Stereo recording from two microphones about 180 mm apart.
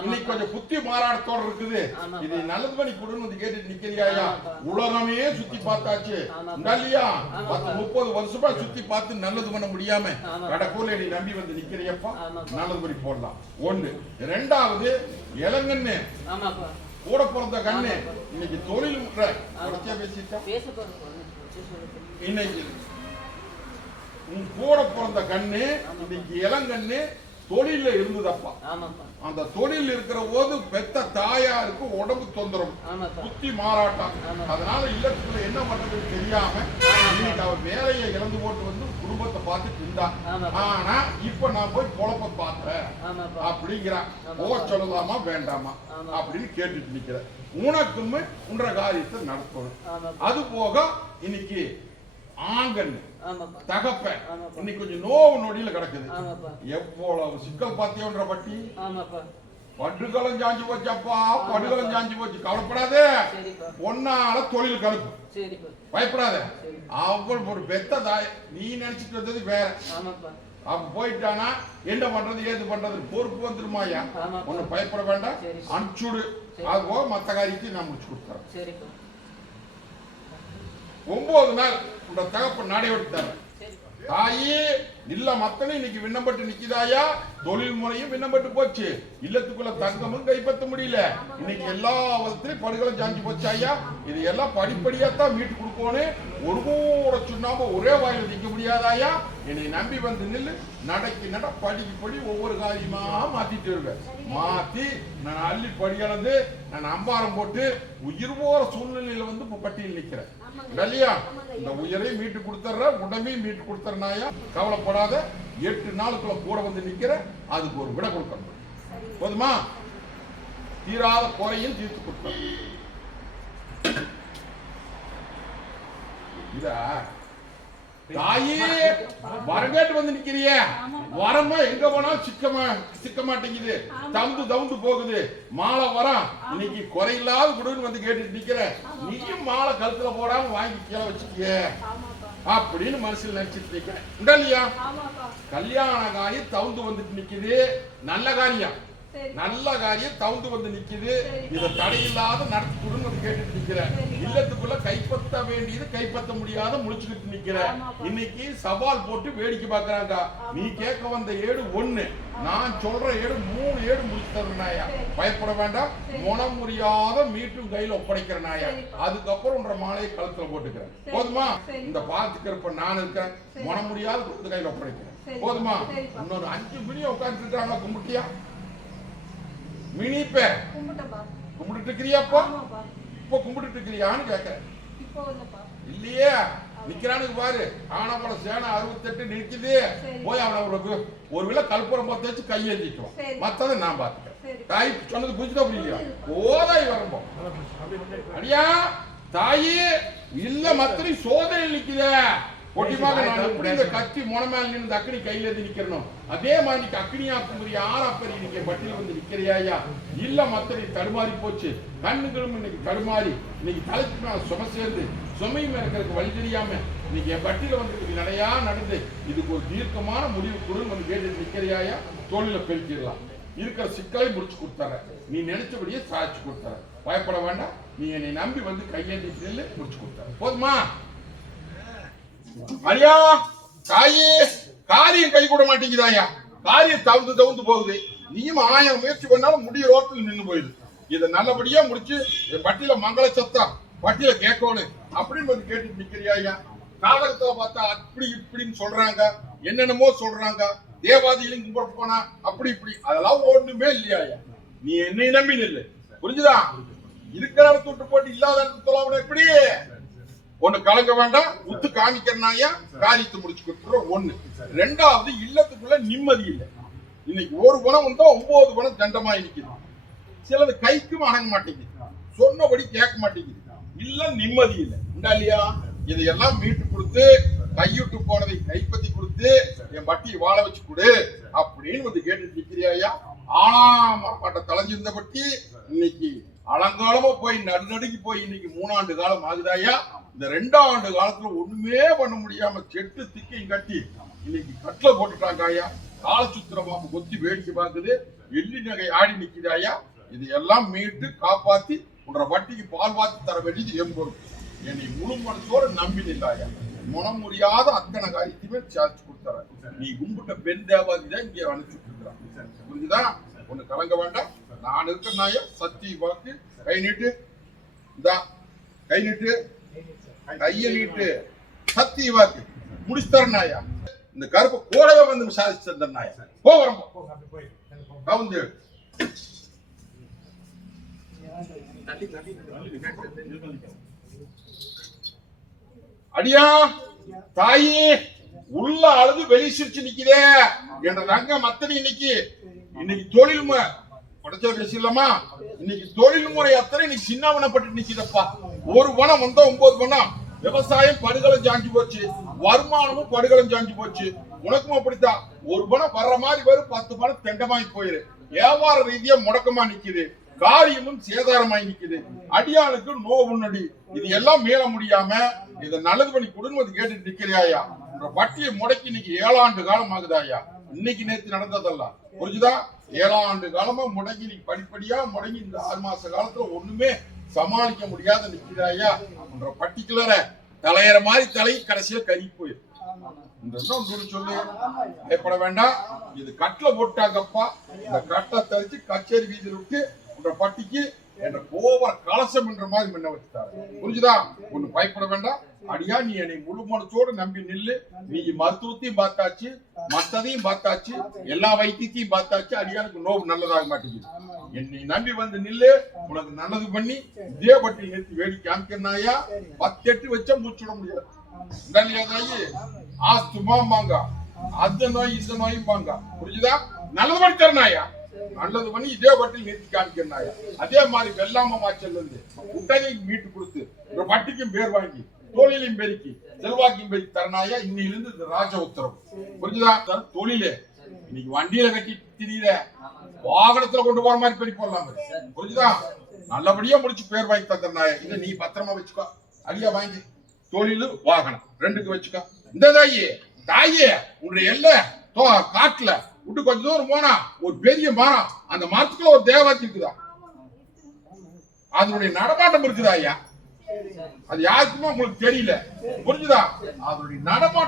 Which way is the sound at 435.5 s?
15° right (ahead or behind).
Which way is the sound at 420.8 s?
10° right (ahead or behind).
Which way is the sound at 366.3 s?
10° right (ahead or behind).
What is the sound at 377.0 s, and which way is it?
A man's voice, 10° right (ahead or behind).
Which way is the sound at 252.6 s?
10° right (ahead or behind).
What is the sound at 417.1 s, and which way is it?
A man's voice, 10° right (ahead or behind).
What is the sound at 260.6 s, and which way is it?
Speech, 10° right (ahead or behind).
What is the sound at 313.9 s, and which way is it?
A man's voice, 10° right (ahead or behind).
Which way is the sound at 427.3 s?
15° right (ahead or behind).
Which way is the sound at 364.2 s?
10° right (ahead or behind).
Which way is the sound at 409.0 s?
10° right (ahead or behind).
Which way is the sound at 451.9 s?
10° right (ahead or behind).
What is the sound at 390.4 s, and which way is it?
A man's voice, 10° right (ahead or behind).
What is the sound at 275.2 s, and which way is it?
A man's voice, 10° right (ahead or behind).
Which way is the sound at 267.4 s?
15° right (ahead or behind).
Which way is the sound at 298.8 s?
10° right (ahead or behind).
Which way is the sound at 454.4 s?
15° right (ahead or behind).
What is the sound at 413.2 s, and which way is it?
A man's voice, 15° right (ahead or behind).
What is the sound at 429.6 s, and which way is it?
A man's voice, 15° right (ahead or behind).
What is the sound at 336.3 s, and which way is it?
A man's voice, 10° right (ahead or behind).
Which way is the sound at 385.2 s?
10° right (ahead or behind).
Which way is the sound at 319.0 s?
15° right (ahead or behind).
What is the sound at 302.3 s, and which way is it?
A man's voice, 10° right (ahead or behind).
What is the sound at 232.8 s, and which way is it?
A man's voice, 10° right (ahead or behind).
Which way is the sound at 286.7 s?
10° right (ahead or behind).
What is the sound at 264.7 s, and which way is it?
Speech, 10° right (ahead or behind).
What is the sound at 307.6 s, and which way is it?
A man's voice, 15° right (ahead or behind).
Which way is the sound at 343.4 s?
10° right (ahead or behind).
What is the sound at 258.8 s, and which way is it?
Speech, 10° right (ahead or behind).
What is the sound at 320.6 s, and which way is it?
A man's voice, 15° right (ahead or behind).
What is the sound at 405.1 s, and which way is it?
A man's voice, 10° right (ahead or behind).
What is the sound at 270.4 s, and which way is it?
Speech, 10° right (ahead or behind).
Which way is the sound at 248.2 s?
15° right (ahead or behind).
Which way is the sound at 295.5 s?
10° right (ahead or behind).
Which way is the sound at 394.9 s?
10° right (ahead or behind).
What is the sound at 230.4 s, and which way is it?
A man's voice, 10° right (ahead or behind).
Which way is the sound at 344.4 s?
10° right (ahead or behind).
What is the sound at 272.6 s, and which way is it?
Speech, 10° right (ahead or behind).